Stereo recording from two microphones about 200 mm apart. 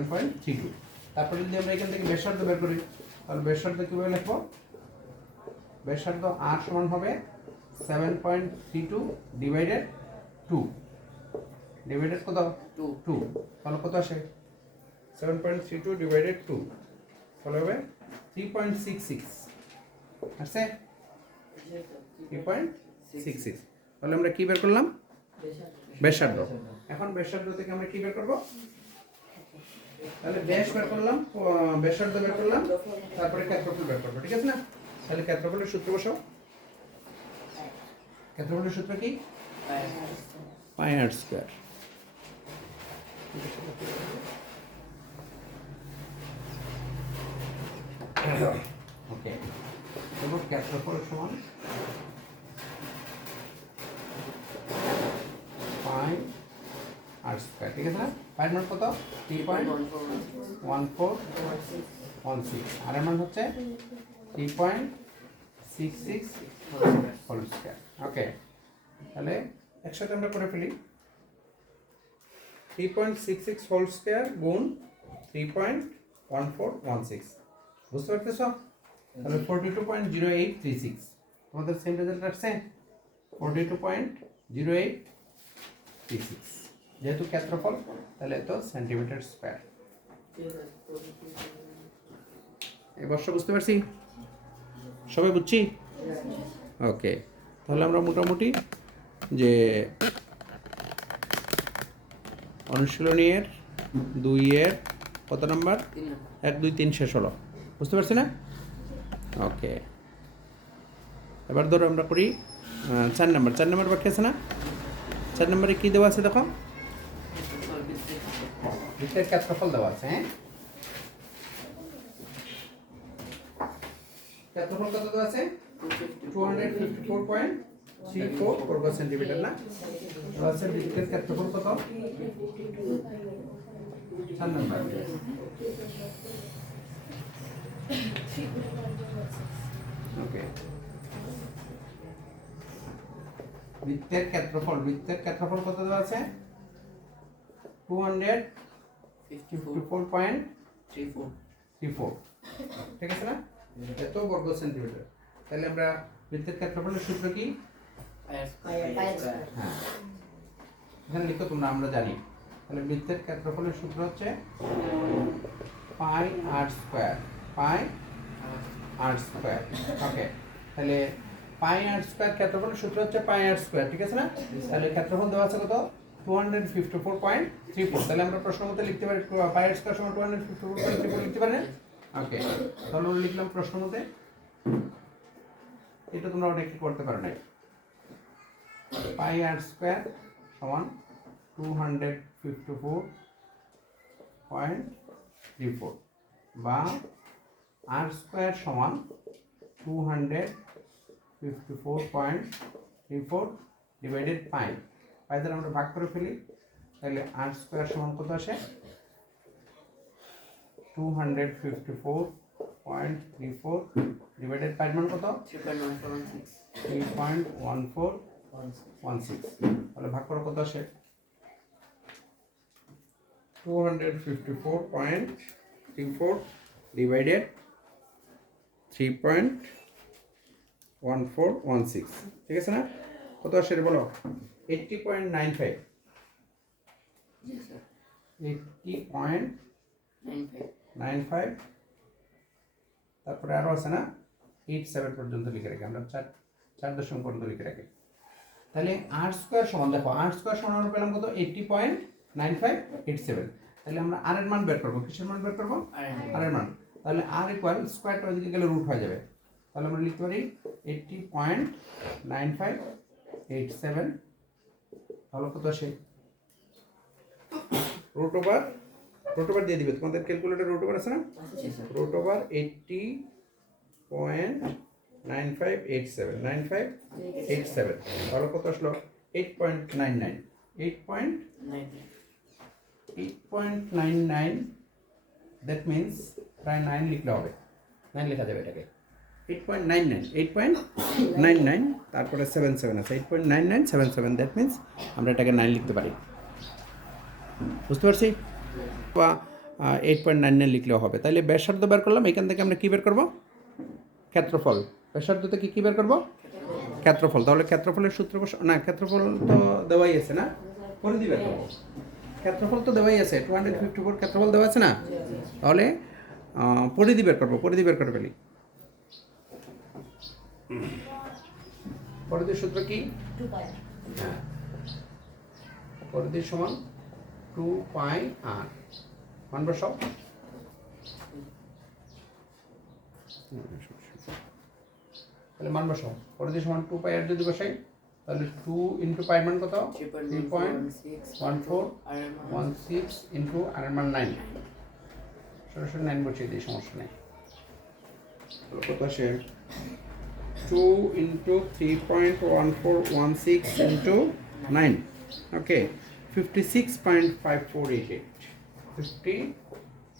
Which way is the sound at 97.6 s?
35° right (ahead or behind).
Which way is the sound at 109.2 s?
30° right (ahead or behind).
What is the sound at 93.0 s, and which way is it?
Speech, 55° right (ahead or behind).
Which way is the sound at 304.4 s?
25° right (ahead or behind).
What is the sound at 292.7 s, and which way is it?
Speech, 50° right (ahead or behind).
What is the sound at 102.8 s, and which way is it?
Speech, 30° right (ahead or behind).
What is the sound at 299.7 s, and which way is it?
Speech, 40° right (ahead or behind).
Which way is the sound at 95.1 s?
35° right (ahead or behind).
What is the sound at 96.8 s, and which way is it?
Speech, 45° right (ahead or behind).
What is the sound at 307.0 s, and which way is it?
Speech, 45° right (ahead or behind).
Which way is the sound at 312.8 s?
60° right (ahead or behind).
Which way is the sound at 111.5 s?
35° right (ahead or behind).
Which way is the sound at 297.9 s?
35° right (ahead or behind).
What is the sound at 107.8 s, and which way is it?
Speech, 25° right (ahead or behind).